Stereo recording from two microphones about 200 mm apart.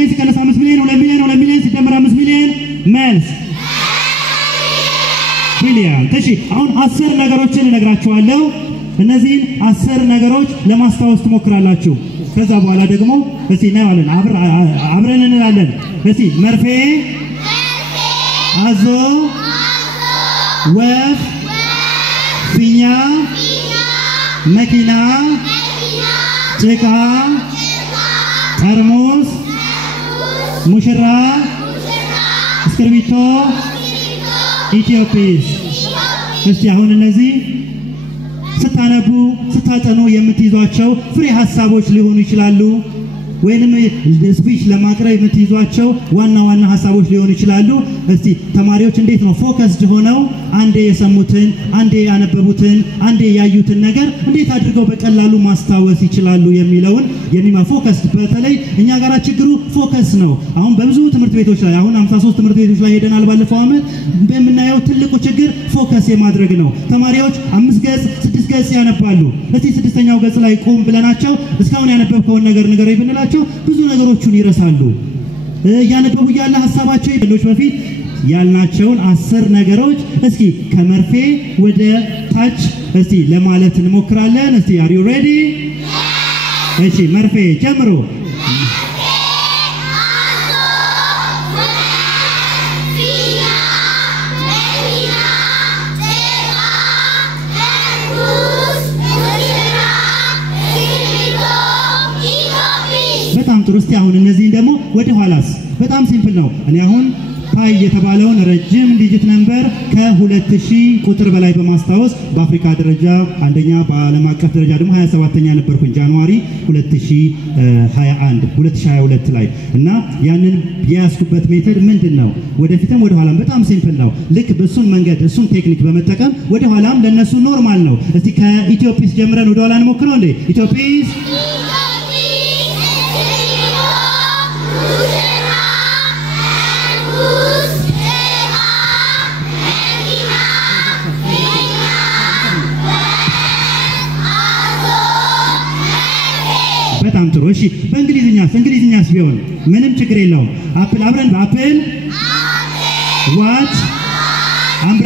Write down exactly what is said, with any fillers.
Sekarang sama sembilan, oleh sembilan, oleh sembilan, September sama sembilan, መልስ ብሪሊያንት። እሺ አሁን አስር ነገሮችን እነግራችኋለሁ። እነዚህን አስር ነገሮች ለማስታወስ ትሞክራላችሁ። ከዛ በኋላ ደግሞ እስቲ እናያለን፣ አብረን እንላለን። እስቲ መርፌ፣ አዞ፣ ወፍ፣ ፊኛ፣ መኪና፣ ጭቃ፣ ጠርሙስ፣ ሙሽራ፣ እስክርቢቶ፣ ኢትዮጵስ። እስቲ አሁን እነዚህ ስታነቡ ስታጠኑ የምትይዟቸው ፍሬ ሐሳቦች ሊሆኑ ይችላሉ፣ ወይንም ስፒች ለማቅረብ የምትይዟቸው ዋና ዋና ሐሳቦች ሊሆኑ ይችላሉ። እስቲ ተማሪዎች እንዴት ነው ፎከስድ ሆነው አንዴ የሰሙትን አንዴ ያነበቡትን አንዴ ያዩትን ነገር እንዴት አድርገው በቀላሉ ማስታወስ ይችላሉ የሚለውን የሚማ ፎከስ በተለይ እኛ ጋራ ችግሩ ፎከስ ነው። አሁን በብዙ ትምህርት ቤቶች ላይ አሁን ሃምሳ ሶስት ትምህርት ቤቶች ላይ ሄደናል ባለፈው አመት በመናየው ትልቁ ችግር ፎከስ የማድረግ ነው። ተማሪዎች አምስት ገጽ ስድስት ገጽ ያነባሉ። እስቲ ስድስተኛው ገጽ ላይ ቆም ብለናቸው እስካሁን ያነበብከውን ነገር ንገረኝ ብንላቸው ብዙ ነገሮችን ይረሳሉ። ያነበቡ ያለ ሐሳባቸው ይበሎች በፊት ያልናቸውን አስር ነገሮች እስኪ ከመርፌ ወደ ታች እስቲ ለማለት እንሞክራለን። እስቲ are you ready? እሺ መርፌ ጀምሮ በጣም ጥሩ። እስቲ አሁን እነዚህን ደግሞ ወደ ኋላስ በጣም ሲምፕል ነው። እኔ አሁን ፓይ የተባለውን ረጅም ዲጂት ነምበር ከሁለት ሺህ ቁጥር በላይ በማስታወስ በአፍሪካ ደረጃ አንደኛ በዓለም አቀፍ ደረጃ ደግሞ ሃያ ሰባተኛ ነበርኩኝ ጃንዋሪ ሁለት ሺህ ሃያ አንድ ሁለት ሺህ ሃያ ሁለት ላይ እና ያንን ያስኩበት ሜተድ ምንድነው? ወደፊትም ወደ ኋላም በጣም ሲምፕል ነው። ልክ በሱን መንገድ እሱን ቴክኒክ በመጠቀም ወደ ኋላም ለነሱ ኖርማል ነው። እስቲ ከኢትዮጵስ ጀምረን ወደ ኋላ እንሞክረው እንዴ ኢትዮጵስ በጣም ጥሩ። እሺ በእንግሊዝኛስ እንግሊዝኛስ ቢሆን ምንም ችግር የለውም። አፕል አብረን አፕል ዋት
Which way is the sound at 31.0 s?
40° right (ahead or behind).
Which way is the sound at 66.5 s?
50° right (ahead or behind).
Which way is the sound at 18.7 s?
50° right (ahead or behind).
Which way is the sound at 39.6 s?
45° right (ahead or behind).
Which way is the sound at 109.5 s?
45° right (ahead or behind).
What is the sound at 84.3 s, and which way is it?
A man's voice, 50° right (ahead or behind).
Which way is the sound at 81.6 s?
55° right (ahead or behind).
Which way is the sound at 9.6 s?
40° right (ahead or behind).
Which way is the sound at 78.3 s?
45° right (ahead or behind).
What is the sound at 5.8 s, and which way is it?
A man's voice, 35° right (ahead or behind).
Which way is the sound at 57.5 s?
50° right (ahead or behind).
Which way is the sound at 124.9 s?
55° right (ahead or behind).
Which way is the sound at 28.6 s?
50° right (ahead or behind).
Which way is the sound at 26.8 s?
45° right (ahead or behind).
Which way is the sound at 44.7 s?
50° right (ahead or behind).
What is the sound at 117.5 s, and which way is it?
A man's voice, 45° right (ahead or behind).